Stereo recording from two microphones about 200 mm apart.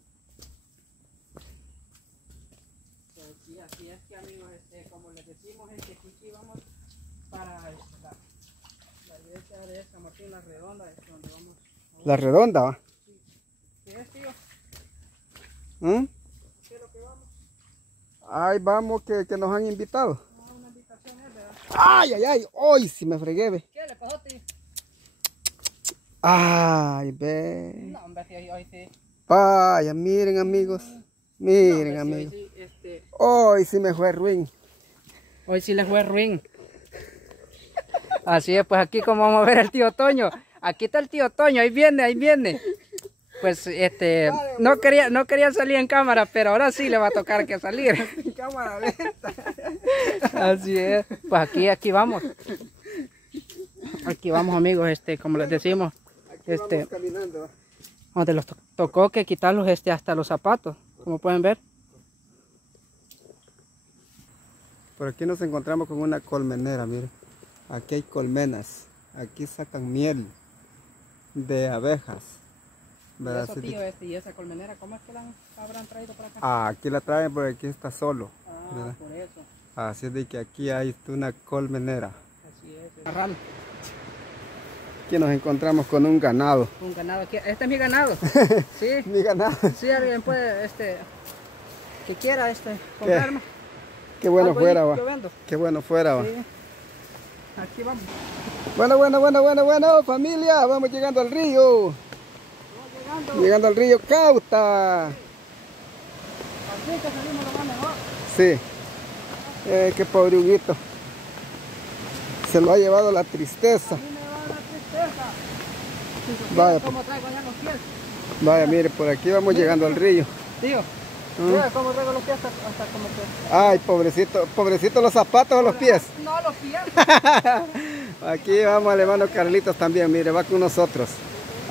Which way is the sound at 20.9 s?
50° right (ahead or behind).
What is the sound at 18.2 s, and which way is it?
Speech, 10° right (ahead or behind).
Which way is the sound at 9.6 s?
40° right (ahead or behind).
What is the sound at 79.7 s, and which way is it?
Speech, centre (ahead or behind).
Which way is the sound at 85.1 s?
5° right (ahead or behind).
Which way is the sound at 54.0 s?
15° right (ahead or behind).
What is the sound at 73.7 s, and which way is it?
Speech, 35° left (ahead or behind).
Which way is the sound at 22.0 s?
30° right (ahead or behind).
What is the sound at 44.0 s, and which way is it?
Speech, centre (ahead or behind).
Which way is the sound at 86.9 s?
45° left (ahead or behind).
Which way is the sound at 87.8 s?
60° left (ahead or behind).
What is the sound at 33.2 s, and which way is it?
Speech, 15° right (ahead or behind).